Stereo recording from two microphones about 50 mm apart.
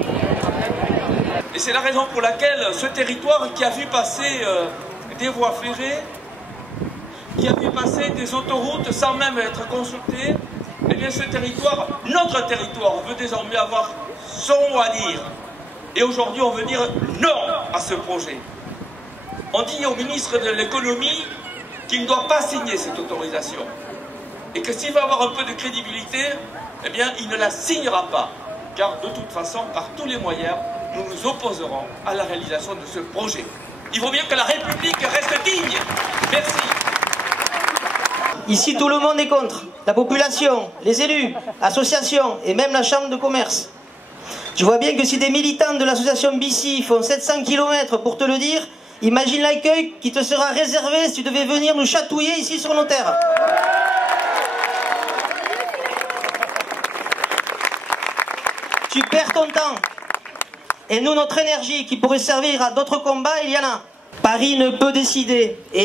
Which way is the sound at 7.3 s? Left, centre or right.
Centre.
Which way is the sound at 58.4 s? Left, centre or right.
Left.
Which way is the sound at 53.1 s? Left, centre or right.
Left.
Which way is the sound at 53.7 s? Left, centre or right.
Right.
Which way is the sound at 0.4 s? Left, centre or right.
Right.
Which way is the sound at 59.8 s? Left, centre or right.
Left.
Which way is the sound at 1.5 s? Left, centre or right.
Centre.